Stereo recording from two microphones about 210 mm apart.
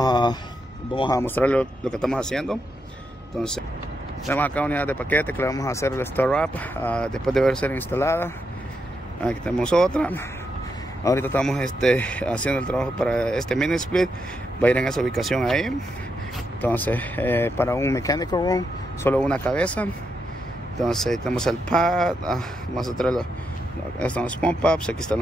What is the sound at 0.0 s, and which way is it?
Vehicle, 20° left (ahead or behind).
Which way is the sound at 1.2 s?
10° left (ahead or behind).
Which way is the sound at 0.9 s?
20° left (ahead or behind).